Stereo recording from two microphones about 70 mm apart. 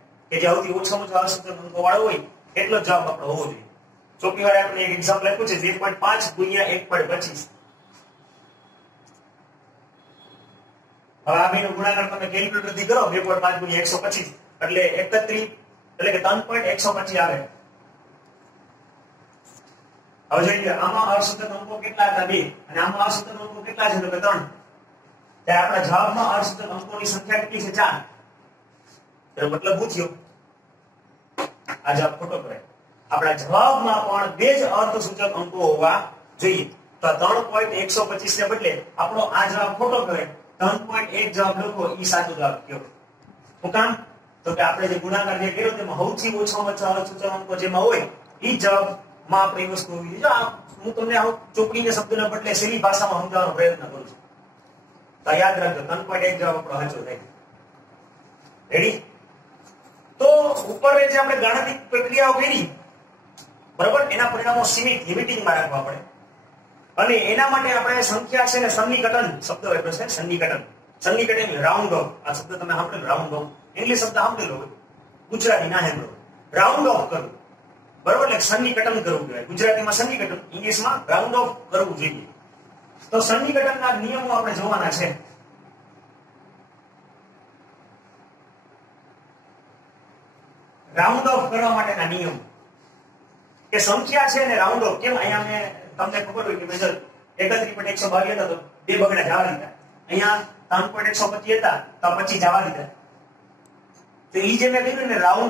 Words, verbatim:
કે જે સૌથી ઓછામાં ઓછા અસંતોષ અંકો વાળો હોય એટલો જવાબ આપણો હોવો જોઈએ. ચોથી વાર આપણે એક એક્ઝામ્પલ આપ્યું છે બે પોઈન્ટ પાંચ ગુણ્યા એક પોઈન્ટ પચીસ. હવે આ બેનો ગુણાકાર તમે કેલ્ક્યુલેટર થી કરો બે પોઈન્ટ પાંચ ગુણ્યા એકસો પચીસ એટલે એકત્રીસ એટલે કે ત્રણ પોઈન્ટ એકસો પચીસ આવે. હવે જોઈએ આમાં અસંતોષ અંકો કેટલા હતા બે અને આમાં અસંતોષ અંકો કેટલા છે તો કે ત્રણ. ત્યારે આપણા જવાબમાં અસંતોષ અંકોની સંખ્યા કેટલી છે ચાર. એનો મતલબ શું થયો આ જવાબ ખોટો કરાય. આપણા જવાબમાં પણ બે જ અર્થસૂચક અંકો હોવા જોઈએ. તો ત્રણ પોઈન્ટ એકસો પચીસ ને બદલે આપણો આ જવાબ ખોટો કરાય. ત્રણ પોઈન્ટ એક જવાબ લખો ઈ સાચો જવાબ કયો. શું કામ તો કે આપણે જે ગુણાકાર જે કર્યો તેમાં સૌથી ઓછામાં ઓછા અર્થસૂચક અંકો જેમાં હોય ઈ જવાબમાં આપણે એ વસ્તુ હોવી જોઈએ. હું તમને આ ચોપડીના શબ્દોને બદલે સેલી ભાષામાં સમજાવવાનો પ્રયત્ન કરું છું. તો યાદ રાખજો ત્રણ પોઈન્ટ એક જવાબ આપણો સાચો થાય. રેડી? તો ઉપર જે આપણે ગાણિતિક પ્રક્રિયાઓ કરી બરાબર એના પરિણામો સીમિત લિમિટિંગમાં રાખવા પડે અને એના માટે આપણે સંખ્યા છે ને સન્નિકટન શબ્દ વાપર્યો છે. સન્નિકટન સન્નિકટન રાઉન્ડ ઓફ આ શબ્દ તમે સાંભળેલો રાઉન્ડ ઓફ ઇંગ્લિશ શબ્દ સાંભળેલો હોય ગુજરાતી ના સાંભળો. રાઉન્ડ ઓફ કરવું બરાબર એટલે સન્નિકટન કરવું કહેવાય. ગુજરાતીમાં સન્નિકટન ઇંગ્લિશમાં રાઉન્ડ ઓફ કરવું જોઈએ. તો સન્નિકટનના નિયમો આપણે જોવાના છે. રાઉન્ડ ઓફ કરવા માટેના નિયમ કે સંખ્યા છે ને રાઉન્ડ ઓફ કેમ અહીંયા મેં તમને ખબર હોય કે મેજર એકત્રીસ પોઈન્ટ એકસો બાવીસ હતા તો બે બગડા જવા દીધા. અહીંયા ત્રણ પોઈન્ટ એકસો પચીસ હતા તો પચીસ જવા દીધા. તો ઈ જે મેં કીધું ને રાઉન્ડ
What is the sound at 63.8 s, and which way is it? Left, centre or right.
A man's voice, left.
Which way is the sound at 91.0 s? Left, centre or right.
Left.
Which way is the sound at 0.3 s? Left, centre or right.
Left.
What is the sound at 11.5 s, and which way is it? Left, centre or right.
A man's voice, left.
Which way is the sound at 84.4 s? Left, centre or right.
Left.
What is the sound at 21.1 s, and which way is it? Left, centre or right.
A man's voice, left.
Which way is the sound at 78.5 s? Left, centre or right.
Left.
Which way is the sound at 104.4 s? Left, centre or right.
Left.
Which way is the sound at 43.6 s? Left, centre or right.
Left.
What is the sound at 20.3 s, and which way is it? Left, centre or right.
A man's voice, left.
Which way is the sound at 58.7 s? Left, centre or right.
Left.